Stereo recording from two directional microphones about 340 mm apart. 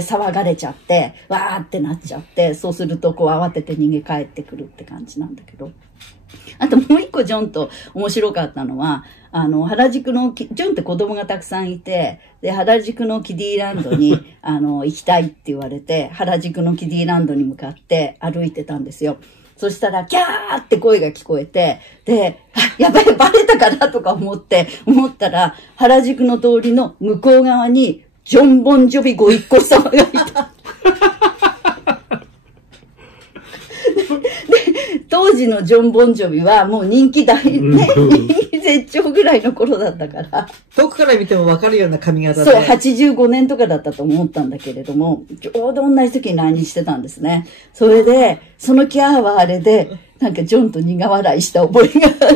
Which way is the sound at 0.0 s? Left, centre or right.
Centre.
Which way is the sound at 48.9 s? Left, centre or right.
Centre.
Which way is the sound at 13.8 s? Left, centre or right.
Left.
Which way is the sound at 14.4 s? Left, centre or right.
Centre.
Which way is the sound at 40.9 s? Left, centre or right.
Right.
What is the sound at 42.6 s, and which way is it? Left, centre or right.
A woman's voice, centre.